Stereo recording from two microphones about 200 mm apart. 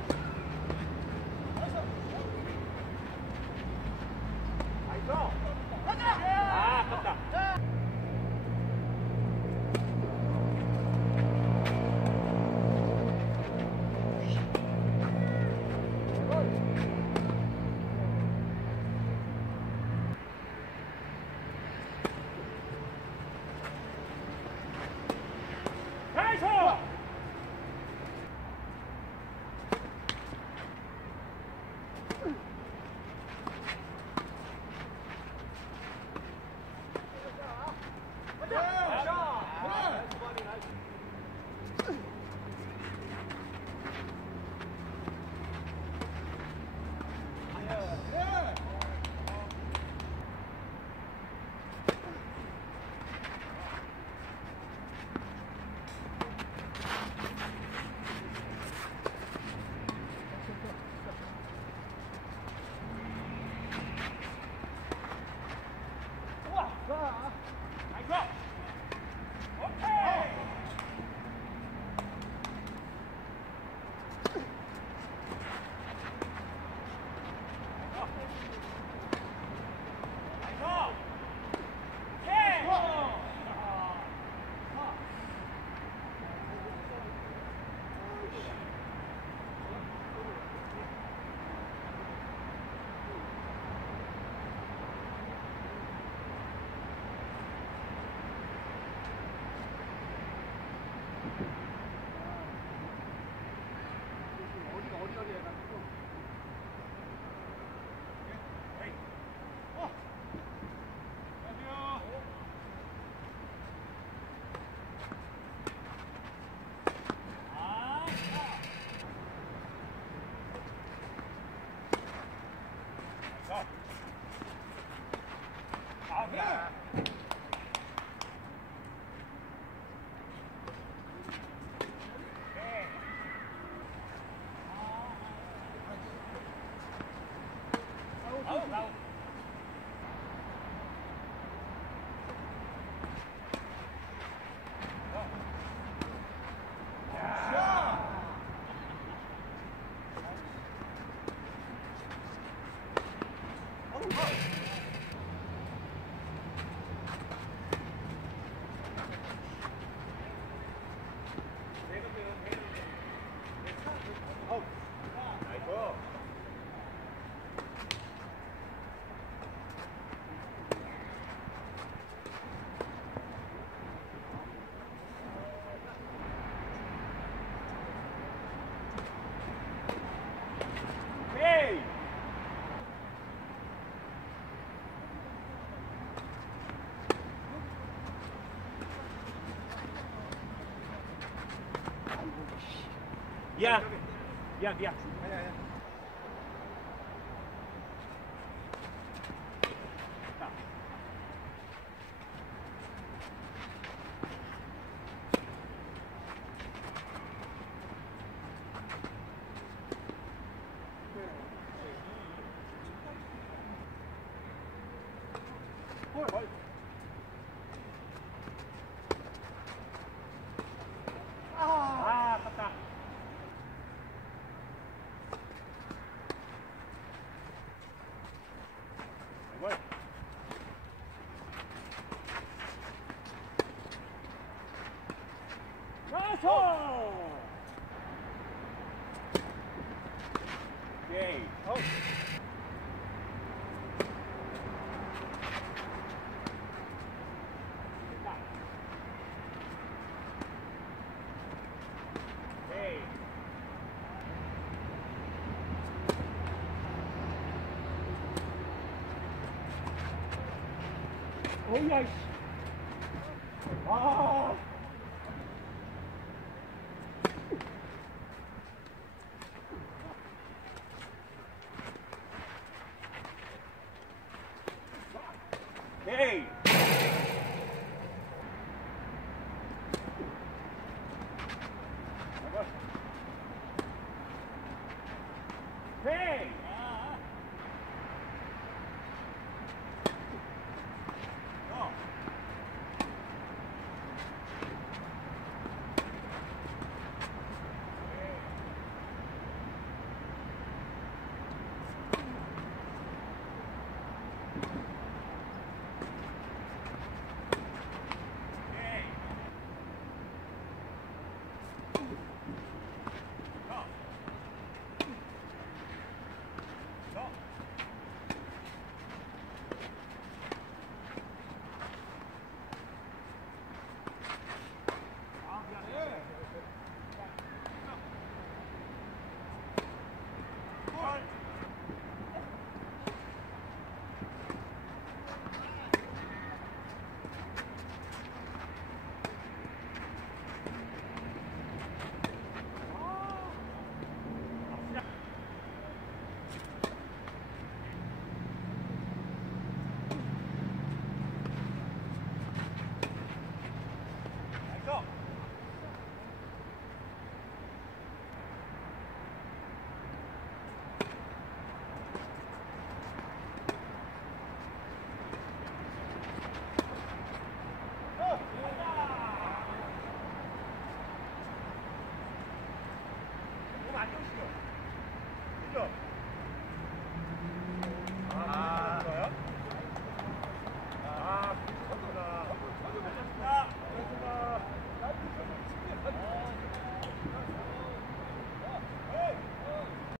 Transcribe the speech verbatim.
미안. 미안, 미안. 아니야, 아니야. 아, 아깝다. 이걸. 나이스! 오케이. 아웃. 어이야, 씨. 와. 헤이. 헤이.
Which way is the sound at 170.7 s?
10° left (ahead or behind).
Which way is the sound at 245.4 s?
5° left (ahead or behind).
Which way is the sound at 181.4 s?
5° left (ahead or behind).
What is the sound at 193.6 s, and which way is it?
A man's voice, centre (ahead or behind).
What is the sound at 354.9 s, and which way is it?
Vehicle, 15° right (ahead or behind).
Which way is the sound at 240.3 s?
5° left (ahead or behind).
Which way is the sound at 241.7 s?
50° left (ahead or behind).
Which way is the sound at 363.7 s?
15° left (ahead or behind).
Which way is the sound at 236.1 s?
25° left (ahead or behind).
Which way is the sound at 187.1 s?
10° left (ahead or behind).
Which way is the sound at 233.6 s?
15° left (ahead or behind).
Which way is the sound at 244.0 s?
10° left (ahead or behind).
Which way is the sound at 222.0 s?
15° left (ahead or behind).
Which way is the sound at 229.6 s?
10° left (ahead or behind).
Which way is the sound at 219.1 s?
15° left (ahead or behind).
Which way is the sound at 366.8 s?
20° left (ahead or behind).